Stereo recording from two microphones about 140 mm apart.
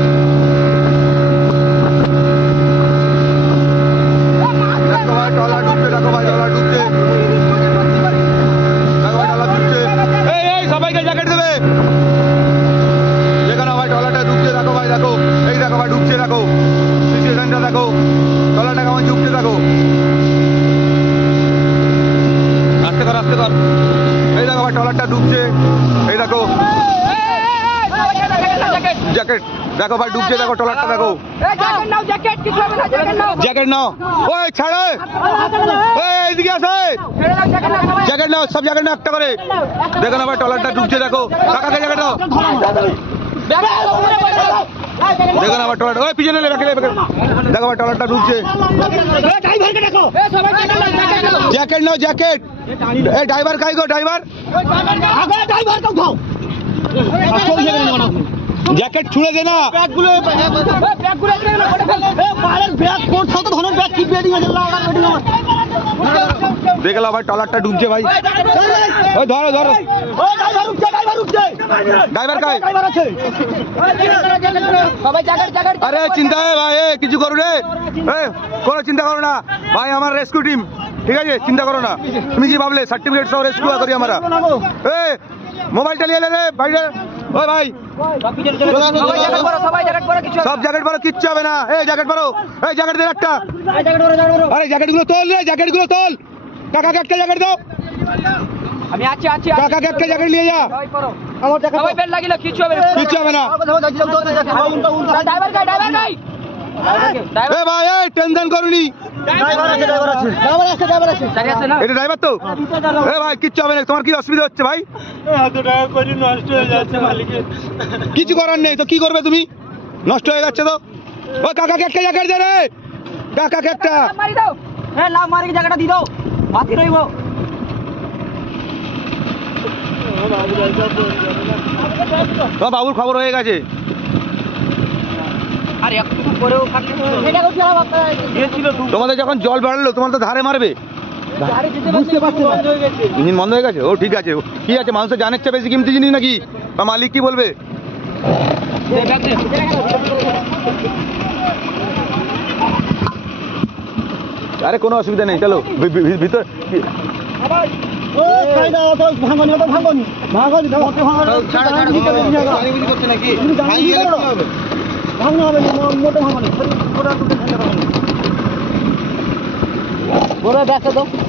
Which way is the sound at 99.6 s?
75° left (ahead or behind).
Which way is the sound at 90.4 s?
20° left (ahead or behind).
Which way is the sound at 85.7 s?
20° left (ahead or behind).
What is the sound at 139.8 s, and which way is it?
A man's voice, 20° left (ahead or behind).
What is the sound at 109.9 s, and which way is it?
Speech, 10° left (ahead or behind).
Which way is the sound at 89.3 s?
15° right (ahead or behind).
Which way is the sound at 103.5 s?
35° right (ahead or behind).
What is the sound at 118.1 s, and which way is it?
A man's voice, 90° left.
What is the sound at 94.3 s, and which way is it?
A man's voice, 65° left (ahead or behind).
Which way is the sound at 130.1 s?
45° left (ahead or behind).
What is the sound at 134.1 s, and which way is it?
Vehicle, 45° left (ahead or behind).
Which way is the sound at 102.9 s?
50° left (ahead or behind).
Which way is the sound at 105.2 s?
15° left (ahead or behind).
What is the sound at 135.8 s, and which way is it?
Speech, 50° left (ahead or behind).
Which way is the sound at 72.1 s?
25° left (ahead or behind).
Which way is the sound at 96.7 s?
75° left (ahead or behind).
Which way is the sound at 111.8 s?
15° left (ahead or behind).